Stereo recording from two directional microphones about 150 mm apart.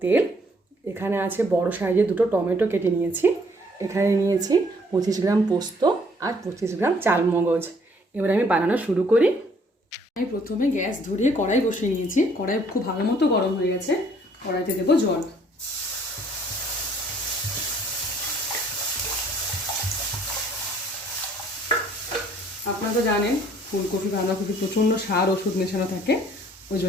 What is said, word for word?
তেল, এখানে আছে বড় সাইজের দুটো টমেটো কেটে নিয়েছি, এখানে নিয়েছি পঁচিশ গ্রাম পোস্ত আর পঁচিশ গ্রাম চালমগজ। এবার আমি বানানো শুরু করি। আমি প্রথমে গ্যাস ধরিয়ে কড়াই বসিয়ে নিয়েছি, কড়াই খুব ভালো মতো গরম হয়ে গেছে। কড়াইতে দেবো জল, আপনারা তো জানেন ফুলকপি বাঁধাকপি প্রচণ্ড সার ওষুধ মেশানো থাকে, ওই জন্য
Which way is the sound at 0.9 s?
15° right (ahead or behind).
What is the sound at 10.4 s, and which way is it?
Speech, 60° left (ahead or behind).